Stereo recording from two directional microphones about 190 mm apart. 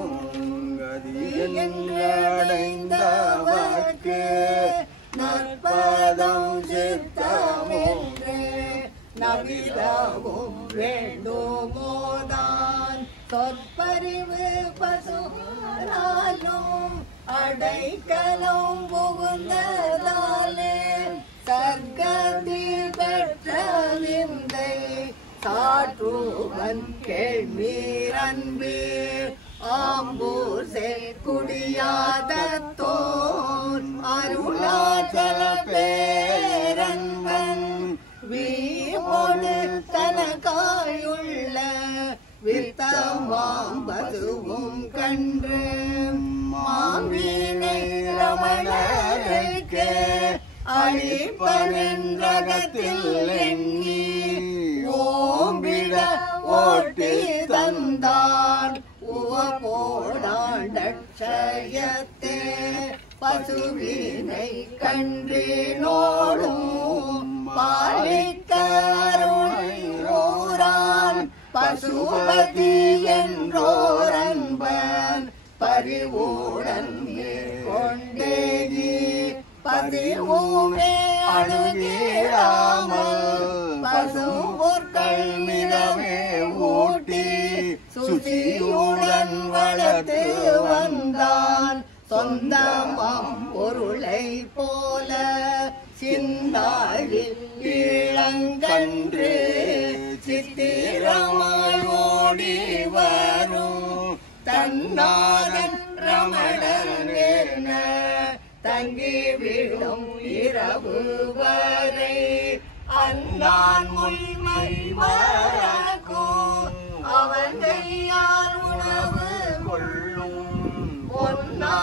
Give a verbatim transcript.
அடைந்தவர்க்கு நற்பதம் சித்தமோன்றே நவிதவும் வேண்டுமோதான் சொற்பறிவு பசுராலும் அடைக்கலம் புகுந்ததாலே சர்க்கதி பெற்ற விந்தை சாற்றுவன் கேள்வீரன்பீர் ஆம்பூர் செக்குடியாத தோன் அருளாச்சல பேரன்பன் வீமோடு தனக்காயுள்ள வித்தமாம் பசுவும் கன்று மாவினை ரமணருக்கு அழிப்பனின்றகத்தில் எண்ணி ஓம்பிட ஓட்டி தந்தான் உவபோடாண்டட்சயத்தே பசுவினை கன்றினோடும் பாலிக்கருணையோரான் பசுபதி என்றோரன்பன் பரிவுடன் கொண்டேகி பதிவுமே அணுகிடாமல் பசும்பொருட்கள் மிதமே ஊட்டி சுசியுடன் வளர்த்து வந்தான் சொந்தமாம் பொருளை போல சிந்தாழி இளங்கன்று சித்திரமாய் ஓடி வரும் தன்னாதன் ரமணன் தங்கி விடும் இரவு வரை அந்தான் முன்மை மறக்கும் அவன் கையால் உணவு கொள்ளும் பொன்னா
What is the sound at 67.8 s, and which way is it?
Male singing, 30° left (ahead or behind).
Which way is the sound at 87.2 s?
50° left (ahead or behind).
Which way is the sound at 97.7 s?
50° left (ahead or behind).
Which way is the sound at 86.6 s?
25° left (ahead or behind).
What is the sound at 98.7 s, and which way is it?
Music, 55° left (ahead or behind).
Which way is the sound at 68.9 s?
40° left (ahead or behind).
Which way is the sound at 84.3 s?
15° left (ahead or behind).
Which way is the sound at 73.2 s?
15° left (ahead or behind).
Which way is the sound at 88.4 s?
50° left (ahead or behind).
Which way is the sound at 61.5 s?
15° left (ahead or behind).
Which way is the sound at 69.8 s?
30° left (ahead or behind).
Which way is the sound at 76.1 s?
15° left (ahead or behind).